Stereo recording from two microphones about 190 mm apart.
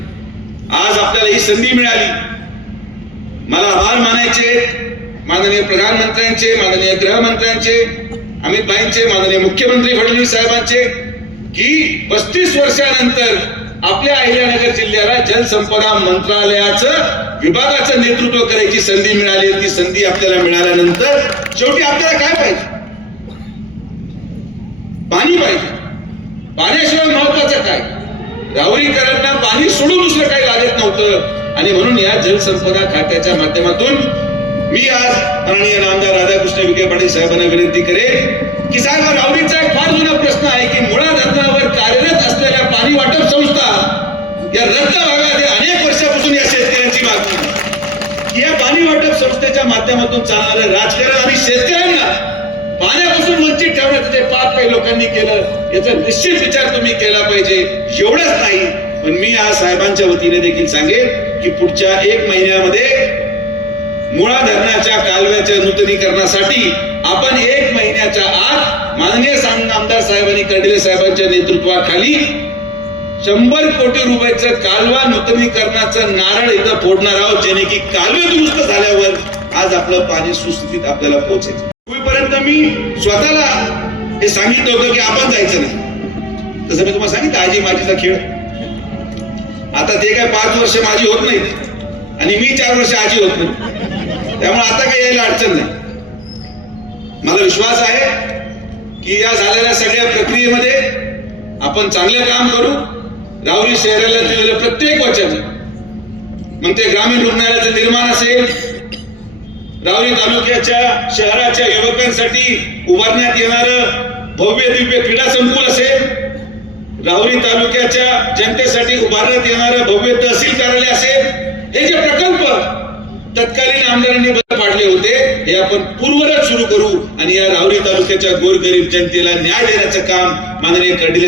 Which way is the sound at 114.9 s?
75° left (ahead or behind).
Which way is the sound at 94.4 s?
75° left (ahead or behind).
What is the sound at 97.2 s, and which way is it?
A man's voice, 75° left (ahead or behind).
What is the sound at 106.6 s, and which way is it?
A man's voice, 75° left (ahead or behind).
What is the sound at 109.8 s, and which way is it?
A man's voice, 75° left (ahead or behind).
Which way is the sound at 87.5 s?
75° left (ahead or behind).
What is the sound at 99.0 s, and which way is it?
A man's voice, 75° left (ahead or behind).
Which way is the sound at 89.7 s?
75° left (ahead or behind).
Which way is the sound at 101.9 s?
80° left.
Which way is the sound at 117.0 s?
75° left (ahead or behind).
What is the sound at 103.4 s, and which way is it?
A man's voice, 80° left.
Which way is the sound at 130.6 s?
70° left (ahead or behind).